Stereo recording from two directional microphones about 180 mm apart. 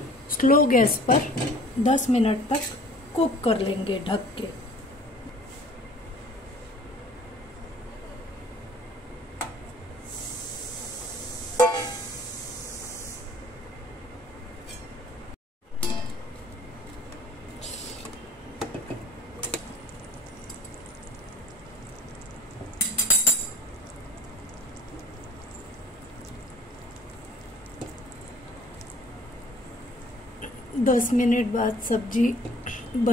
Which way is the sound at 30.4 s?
50° left (ahead or behind).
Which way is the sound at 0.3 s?
55° left (ahead or behind).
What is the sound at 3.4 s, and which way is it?
A woman's voice, 30° left (ahead or behind).